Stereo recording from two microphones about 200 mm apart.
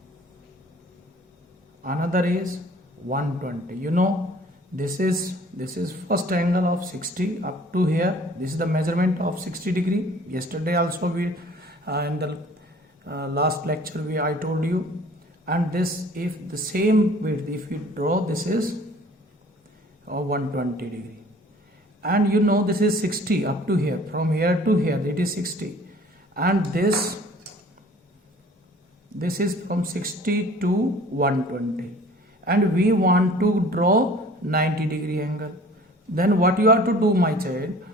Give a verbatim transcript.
Another is one twenty. You know, this is this is first angle of sixty up to here. This is the measurement of sixty degree. Yesterday also we uh, in the uh, last lecture we I told you. And this, if the same width, if we draw, this is uh, one twenty degree. And you know, this is sixty up to here. From here to here, it is sixty. And this this is from sixty to one twenty. And we want to draw ninety degree angle. Then what you have to do, my child,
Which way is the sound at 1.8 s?
45° right (ahead or behind).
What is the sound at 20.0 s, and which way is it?
A man's voice, 50° right (ahead or behind).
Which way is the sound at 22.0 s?
50° right (ahead or behind).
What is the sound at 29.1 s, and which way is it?
A man's voice, 45° right (ahead or behind).